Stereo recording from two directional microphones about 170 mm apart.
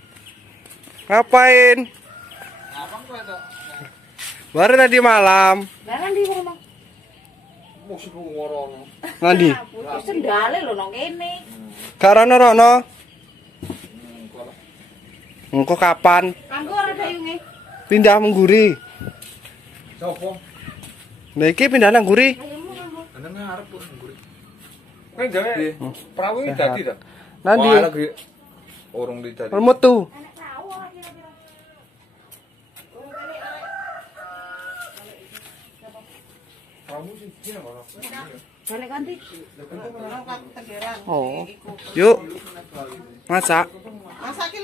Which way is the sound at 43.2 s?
Centre (ahead or behind).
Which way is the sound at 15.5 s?
5° left (ahead or behind).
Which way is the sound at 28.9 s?
5° right (ahead or behind).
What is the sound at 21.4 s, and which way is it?
Speech, centre (ahead or behind).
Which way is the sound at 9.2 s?
Centre (ahead or behind).